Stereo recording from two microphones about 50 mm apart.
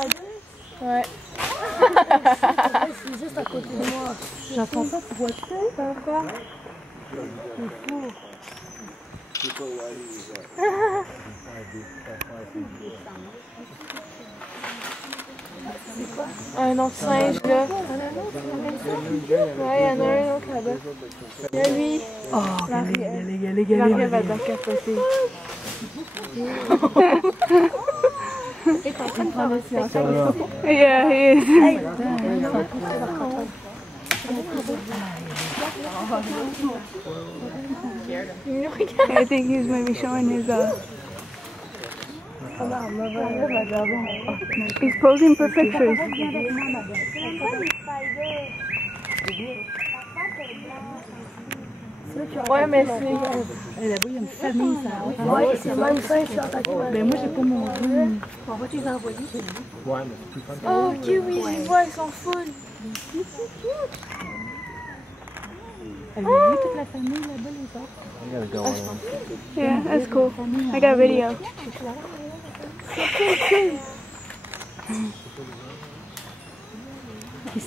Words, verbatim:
Ouais. C'est juste à côté de moi. J'entends pas, tu vois tout, papa. C'est fou. C'est quoi? Un autre singe là. Ouais, il y en a un autre là-bas. Il y a lui. Oh, regardez, regardez, regardez. Marie va donc capoter. Et t'es en train de faire le spectacle ici? Yeah, he is. I think he's maybe showing his uh he's posing for pictures. Ouais, mais c'est... Là-bas, il y a une famille, ça. Ouais, c'est même ça, je suis attaqué. Ben moi, j'ai pas mon room. On va te les envoyer. Ouais, mais c'est plus fun. Oh, ok, oui, je vois, ils sont full. Avez-vous vu toute la famille là-bas, les autres? Yeah, that's cool. I got video. C'est cool, cool.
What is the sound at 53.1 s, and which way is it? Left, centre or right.
Speech, right.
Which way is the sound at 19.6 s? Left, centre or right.
Centre.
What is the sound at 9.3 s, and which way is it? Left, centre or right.
Mechanisms, left.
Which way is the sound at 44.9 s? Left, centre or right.
Right.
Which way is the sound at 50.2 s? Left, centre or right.
Centre.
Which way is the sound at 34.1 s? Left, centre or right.
Centre.